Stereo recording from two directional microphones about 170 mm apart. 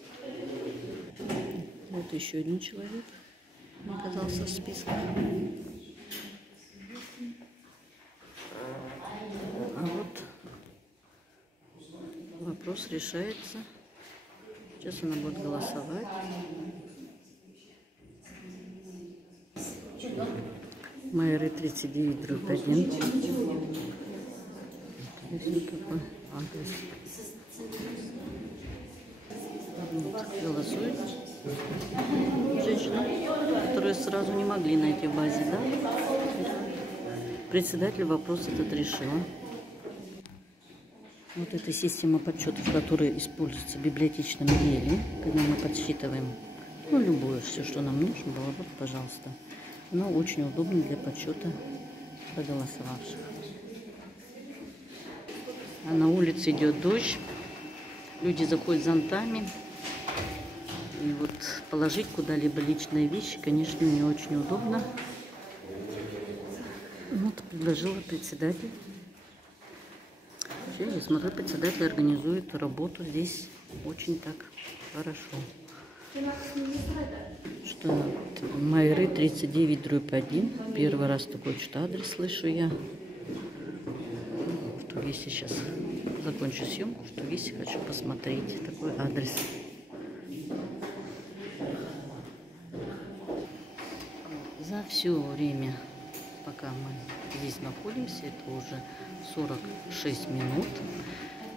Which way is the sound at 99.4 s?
Centre (ahead or behind).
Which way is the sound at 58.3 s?
Centre (ahead or behind).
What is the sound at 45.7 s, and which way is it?
Speech, 10° left (ahead or behind).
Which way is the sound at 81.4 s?
25° right (ahead or behind).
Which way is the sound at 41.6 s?
15° left (ahead or behind).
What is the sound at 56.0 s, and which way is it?
Speech, centre (ahead or behind).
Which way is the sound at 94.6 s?
Centre (ahead or behind).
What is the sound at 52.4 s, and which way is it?
Speech, 10° left (ahead or behind).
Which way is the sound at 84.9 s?
10° right (ahead or behind).